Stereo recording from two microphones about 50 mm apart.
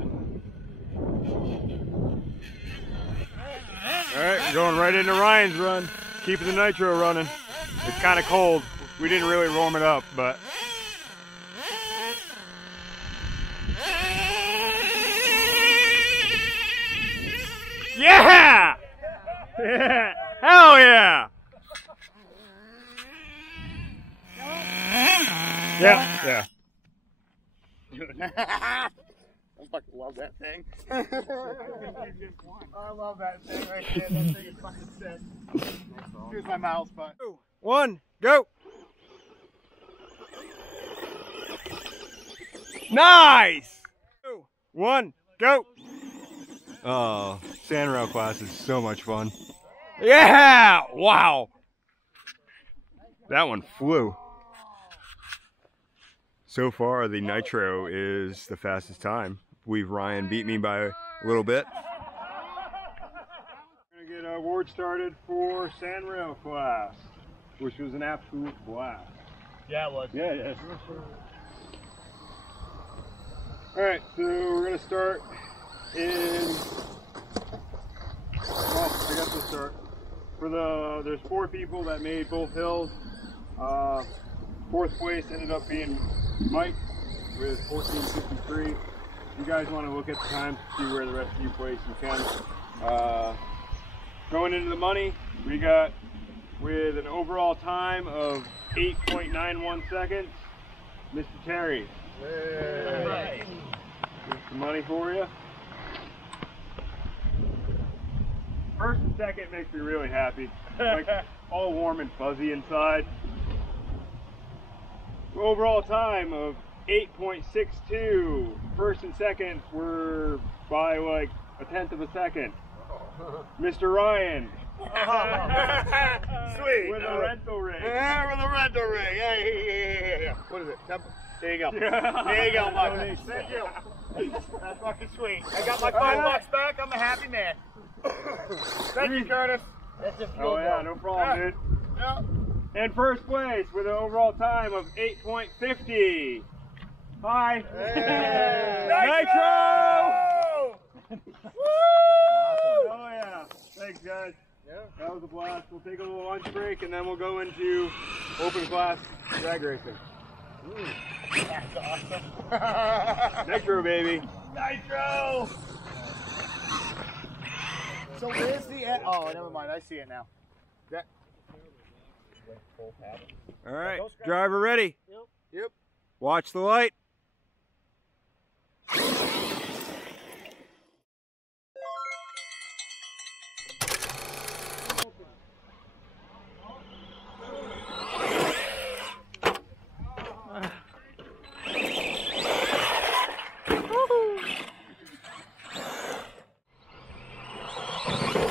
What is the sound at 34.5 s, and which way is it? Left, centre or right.
Speech, right.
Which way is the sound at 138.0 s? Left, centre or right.
Right.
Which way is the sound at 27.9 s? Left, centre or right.
Left.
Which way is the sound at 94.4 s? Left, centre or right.
Centre.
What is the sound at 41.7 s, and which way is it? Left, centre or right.
Squeal, centre.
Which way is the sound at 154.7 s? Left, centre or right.
Right.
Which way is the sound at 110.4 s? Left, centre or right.
Centre.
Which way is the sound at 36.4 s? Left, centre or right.
Centre.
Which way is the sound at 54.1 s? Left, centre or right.
Right.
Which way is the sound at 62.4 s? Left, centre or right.
Right.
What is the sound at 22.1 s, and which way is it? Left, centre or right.
Dog, right.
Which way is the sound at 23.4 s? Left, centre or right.
Centre.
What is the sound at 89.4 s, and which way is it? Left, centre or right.
Speech, right.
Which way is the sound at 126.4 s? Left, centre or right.
Right.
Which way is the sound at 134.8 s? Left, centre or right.
Right.